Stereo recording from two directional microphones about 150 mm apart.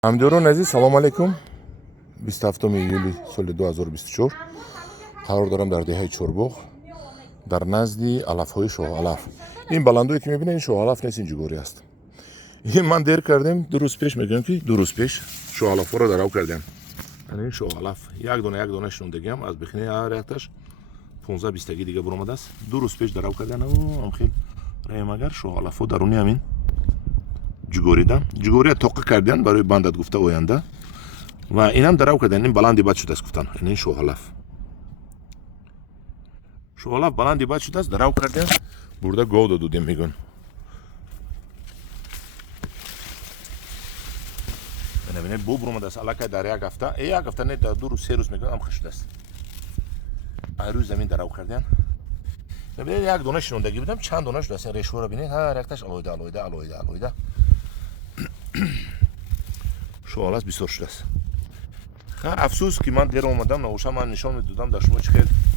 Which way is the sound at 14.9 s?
25° left (ahead or behind).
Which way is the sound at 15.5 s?
Centre (ahead or behind).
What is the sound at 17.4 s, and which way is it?
Speech, 10° left (ahead or behind).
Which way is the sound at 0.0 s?
20° left (ahead or behind).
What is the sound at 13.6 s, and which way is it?
Speech, 40° left (ahead or behind).